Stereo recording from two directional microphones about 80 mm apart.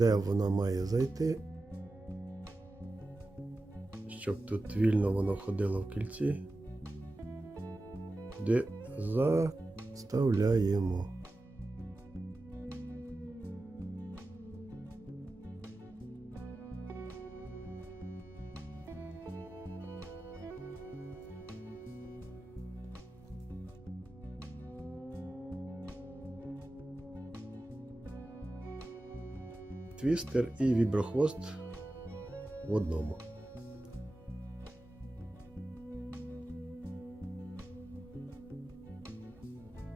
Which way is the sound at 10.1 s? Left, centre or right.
Right.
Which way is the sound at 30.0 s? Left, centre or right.
Centre.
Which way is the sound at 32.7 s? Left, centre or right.
Centre.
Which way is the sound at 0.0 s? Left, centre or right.
Right.